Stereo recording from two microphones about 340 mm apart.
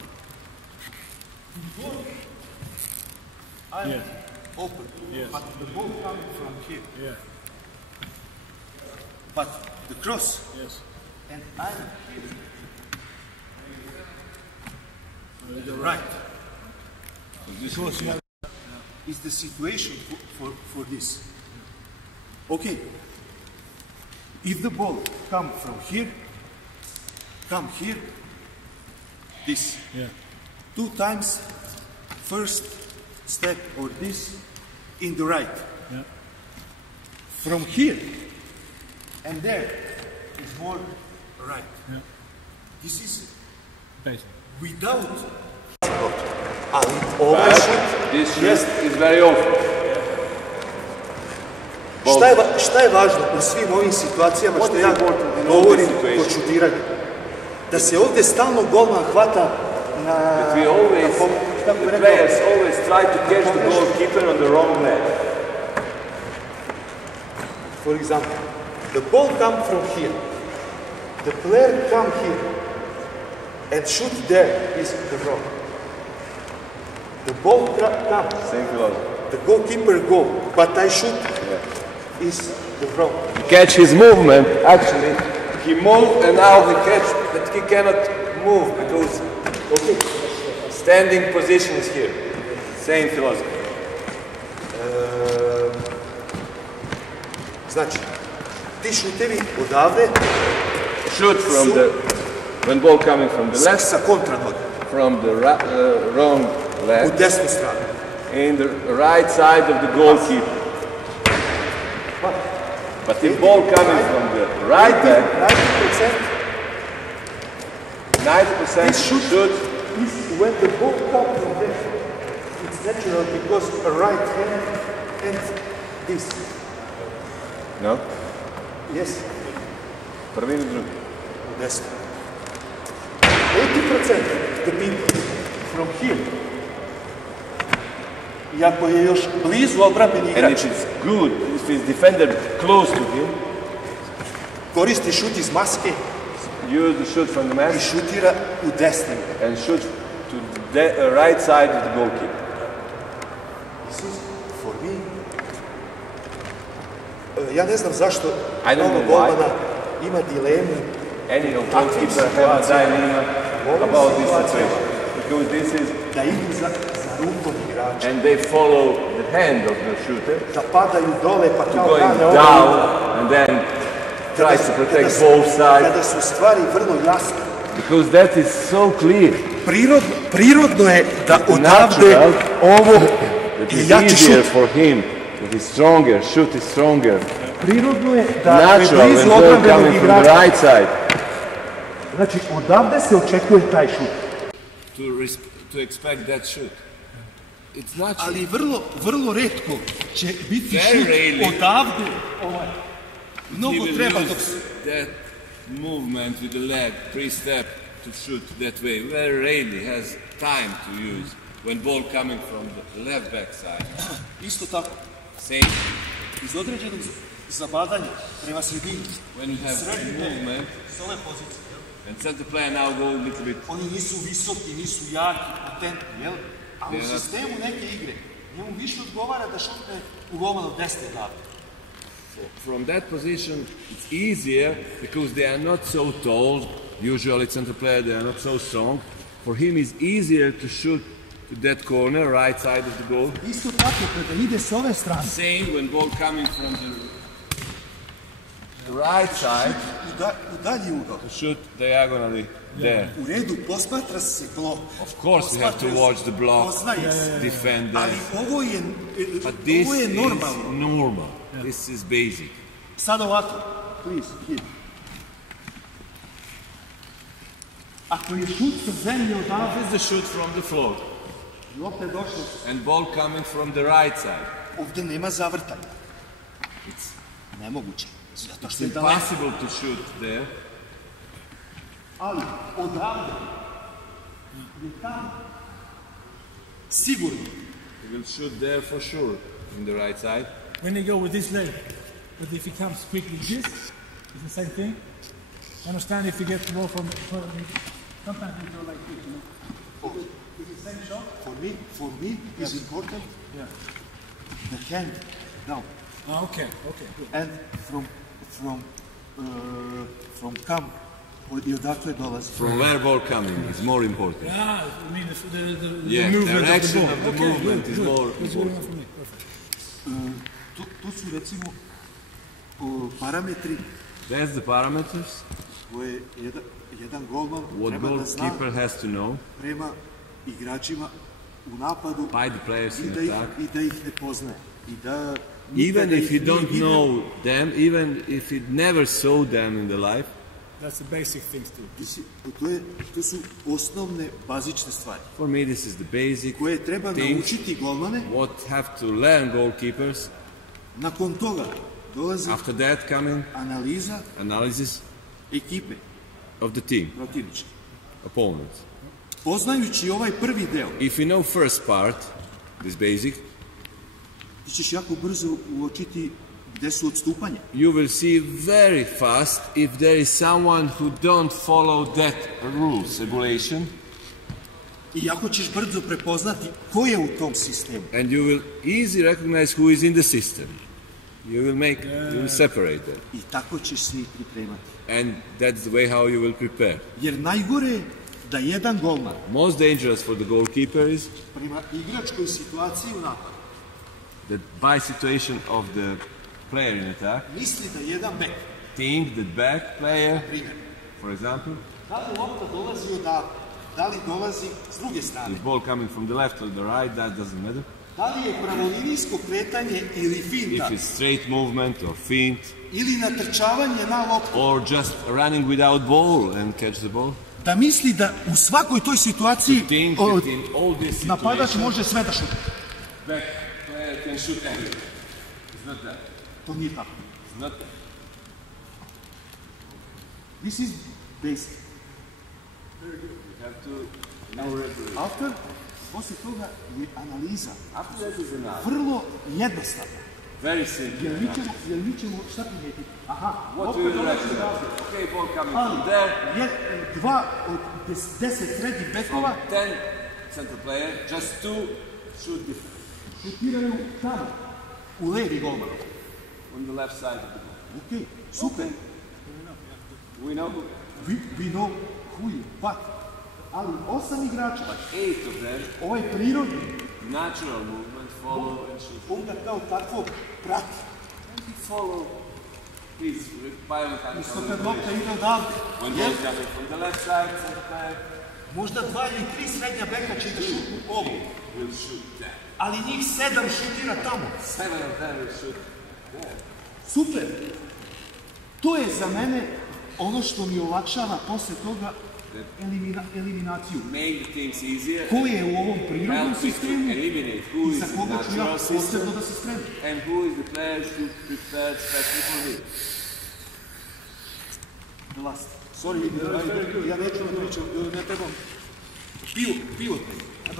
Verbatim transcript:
Both are yeah. open, yes. but the ball coming from here. Yeah. But the cross, yes. and I'm here. With the right. So this is, yeah. is the situation for, for, for this. Okay. If the ball come from here, come here, this. Yeah. Two times, first step or this, in the right. Yeah. From here and there is more right. Yeah. This is basic. Without this shift is very often. Šta je, šta je važno u svim ovim situacijama što ja govorim kod šutiranja? Da se ovdje stalno golman hvata na... That we always, the players always try to catch the goalkeeper on the wrong leg. For example, the ball comes from here. The player comes here and shoot there is the wrong. The ball comes. Same philosophy. The goalkeeper go, but I shoot yeah. is the wrong. Catch his movement, actually. He moved and now he catch, but he cannot move because okay. standing position is here. Same philosophy. Uh, znači, ti šutevi odavde shoot from the when ball coming from the left sa kontra noge. From the ra uh, wrong leg. U desnu stranu. In the right side of the goalkeeper. But, but if ball coming from the right leg, ninety percent shoot, shoot when the ball comes from there. It's natural because a right hand and this. No? Yes. Prvi ili drugi? Desno. eighty percent the people from here. Iako je još blizu odbrambeni igrač. And it is good if his defender close to him. Koristi šut iz maske. Use the shoot from the mask. I šutira u desnem. And shoot to the uh, right side of the goalkeeper. This is for me. Uh, ja ne znam zašto mnogo golmana ima dilemu. Any of goalkeeper have a dilemma about this situation. Because this is da idu za and they follow the hand of the shooter to going down and then try to protect both sides because that is so clear. Prirodno je da odavde ovo je jači šut. For him, he's stronger, shoot is stronger. Prirodno je da je blizu odbrambenog igrača. Znači odavde se očekuje taj šut. To expect that shoot. Ali vrlo, vrlo retko će biti šut odavde. Mnogo treba dok se... That movement with the leg, pre-step to shoot that way, very rarely has time to use when ball coming from the left back side. Isto tako. Same. Iz određenog zabadanja prema sredini. When you have movement. S ove pozicije. And center player now go a little bit. Oni nisu visoki, nisu jaki, potentni, jel? A u sistemu neke igre, njemu više odgovara da šutne u golman od desne glave. From that position, it's easier because they are not so tall. Usually center player, they are not so strong. For him, it's easier to shoot to that corner, right side of the goal. Isto tako, kada ide s ove strane. Same when ball coming from the, the right side. U dalji ugao. To shoot diagonally. There. U redu, posmatra se blok. Of course you have to watch the block, defend that. Ali ovo je, but this ovo je normalno. Is normal. Yeah. This is basic. Sada ovako, please, here. Ako je šut sa zemlje odavde. This is the shoot from the floor. Lopta je došla. And ball coming from the right side. Ovdje nema zavrtanja. It's nemoguće. Zato što je daleko. It's impossible to shoot there. Ali odavde je tamo sigurno. He will shoot there for sure in the right side. When you go with this leg, but if he comes quickly this, it's the same thing. You understand if you get the ball from, from sometimes you go like this, you know. Oh. It's the same shot. For me, for me, yes. It's important. Yeah. The hand now. Oh, okay, okay, good. And from from uh, from come. From where ball coming is more important. Yeah, I mean the, the, the, yeah, the movement direction of the, ball. of the okay, movement good, is good. more That's important. For me. Perfect. Uh, to, to su recimo uh, parametri. That's the parameters. Koje jedan, jedan golman treba da zna has to know prema igračima u napadu by the players in attack. I da ih ne poznaje. I da even if he don't know them, even if he never saw them in the life. That's the basic things too. To, je, to su osnovne, bazične stvari. For me this is the basic koje treba naučiti golmane. What have to learn goalkeepers. Nakon toga dolazi after that coming analiza analysis ekipe of the team. Protivnički. Opponents. Poznajući ovaj prvi deo. If you know first part, this basic, ti ćeš jako brzo uočiti gdje su odstupanja. You will see very fast if there is someone who don't follow that rules, regulation. I jako ćeš brzo prepoznati ko je u tom sistemu. And you will easily recognize who is in the system. You will make, you will separate them. I tako ćeš se ih pripremati. And that's the way how you will prepare. Jer najgore da jedan golman. Most dangerous for the goalkeeper is prema igračkoj situaciji u napadu. That by situation of the player in attack. Misli da jedan back. Think that back player, for example. Da li lopta dolazi odavde? Da li dolazi s druge strane? Is ball coming from the left or the right? That doesn't matter. Da li je pravolinijsko kretanje ili finta? If it's straight movement or feint. Ili natrčavanje na loptu. Or just running without ball and catch the ball. Da misli da u svakoj toj situaciji napadač može sve da šuti. Back player can shoot anywhere. It's not that. To nije tako. It's not that. This is basic. Very good. You have to know after, poslije toga je analiza. After that is enough. Vrlo jednostavno. Very simple. Jer mi ćemo šta primetiti? Aha, what do you recognize? Okay, ball coming from there. Dva od deset srednjih bekova. Ten center player, just two shoot different. Šutiraju tamo, u levi golman. On the left side of the ball. Okay, super. We know. We, we know who you, but ali osam igrača. But eight of them. Ovaj prirodni. Natural movement, follow and shoot. On ga kao takvo prati. And he follow his biomechanical Isto kad lopta ide odavde. When ball coming from the left side, center player. Možda dva ili tri srednja beka će da šutnu ovo. Will shoot that. Ali njih sedam šutira tamo. Seven of them will shoot there. Super. To je za mene ono što mi olakšava posle toga elimina, eliminaciju. Ko je u ovom prirodnom sistemu i za koga ću ja posebno da se spremim. And who is the player who prepared specially for me? The last. Sorry, ja neću da pričam, ne trebam. Pivot, pivot.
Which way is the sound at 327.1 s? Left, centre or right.
Centre.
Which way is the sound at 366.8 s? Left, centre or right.
Centre.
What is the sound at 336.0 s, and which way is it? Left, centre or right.
A man's voice, left.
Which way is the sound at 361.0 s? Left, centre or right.
Left.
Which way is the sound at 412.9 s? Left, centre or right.
Centre.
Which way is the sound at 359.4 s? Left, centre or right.
Centre.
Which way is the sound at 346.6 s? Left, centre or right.
Centre.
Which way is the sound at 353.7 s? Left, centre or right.
Centre.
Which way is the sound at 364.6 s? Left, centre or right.
Centre.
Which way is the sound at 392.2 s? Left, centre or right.
Centre.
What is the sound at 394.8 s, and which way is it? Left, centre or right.
A man's voice, left.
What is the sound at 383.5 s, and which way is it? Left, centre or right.
Speech, centre.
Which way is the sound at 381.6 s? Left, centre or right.
Left.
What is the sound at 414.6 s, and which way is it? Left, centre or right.
A man's voice, left.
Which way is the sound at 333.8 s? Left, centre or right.
Centre.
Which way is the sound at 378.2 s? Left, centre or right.
Left.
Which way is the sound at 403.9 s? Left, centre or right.
Centre.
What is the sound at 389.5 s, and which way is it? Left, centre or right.
A man's voice, left.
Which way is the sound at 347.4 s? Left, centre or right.
Centre.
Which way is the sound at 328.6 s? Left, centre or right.
Left.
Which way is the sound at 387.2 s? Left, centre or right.
Centre.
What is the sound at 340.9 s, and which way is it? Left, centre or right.
Speech, right.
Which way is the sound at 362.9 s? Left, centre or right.
Left.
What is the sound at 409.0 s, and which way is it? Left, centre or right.
A man's voice, centre.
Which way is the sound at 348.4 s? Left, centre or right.
Left.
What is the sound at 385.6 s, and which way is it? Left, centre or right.
A man's voice, left.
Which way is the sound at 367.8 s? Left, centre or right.
Left.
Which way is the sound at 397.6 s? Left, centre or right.
Centre.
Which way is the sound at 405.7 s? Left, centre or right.
Left.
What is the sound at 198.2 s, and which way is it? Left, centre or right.
A man's voice, centre.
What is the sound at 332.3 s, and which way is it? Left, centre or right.
A man's voice, left.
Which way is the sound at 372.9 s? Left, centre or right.
Centre.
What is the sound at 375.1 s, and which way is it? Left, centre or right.
A man's voice, centre.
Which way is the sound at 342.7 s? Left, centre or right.
Centre.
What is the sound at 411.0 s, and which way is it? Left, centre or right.
A man's voice, left.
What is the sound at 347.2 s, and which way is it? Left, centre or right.
A man's voice, left.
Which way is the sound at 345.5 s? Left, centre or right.
Left.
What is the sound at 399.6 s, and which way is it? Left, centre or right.
A man's voice, left.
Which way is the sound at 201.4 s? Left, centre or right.
Centre.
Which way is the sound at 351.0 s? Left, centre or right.
Centre.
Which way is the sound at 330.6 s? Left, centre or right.
Centre.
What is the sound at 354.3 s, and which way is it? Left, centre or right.
A man's voice, left.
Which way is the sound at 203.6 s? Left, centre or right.
Centre.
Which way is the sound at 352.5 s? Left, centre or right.
Left.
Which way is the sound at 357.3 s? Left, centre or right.
Centre.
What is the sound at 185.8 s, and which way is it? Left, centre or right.
A man's voice, centre.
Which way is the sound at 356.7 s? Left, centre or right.
Left.